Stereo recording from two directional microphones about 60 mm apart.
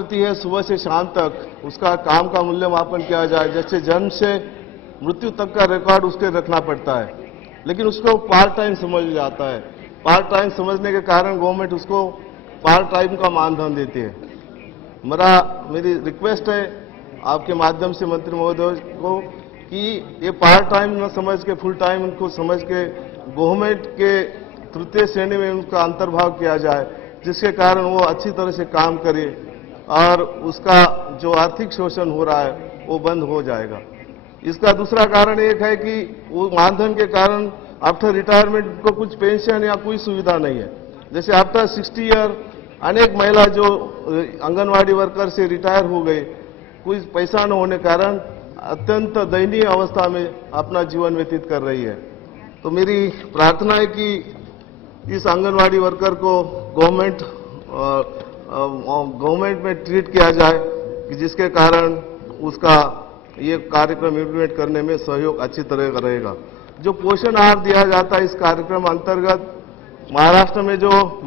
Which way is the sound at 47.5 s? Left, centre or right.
Left.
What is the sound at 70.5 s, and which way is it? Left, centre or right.
A man's voice, left.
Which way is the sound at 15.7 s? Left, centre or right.
Left.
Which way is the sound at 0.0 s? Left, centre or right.
Left.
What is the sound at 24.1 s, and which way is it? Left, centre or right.
A man's voice, left.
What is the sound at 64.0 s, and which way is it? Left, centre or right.
A man's voice, left.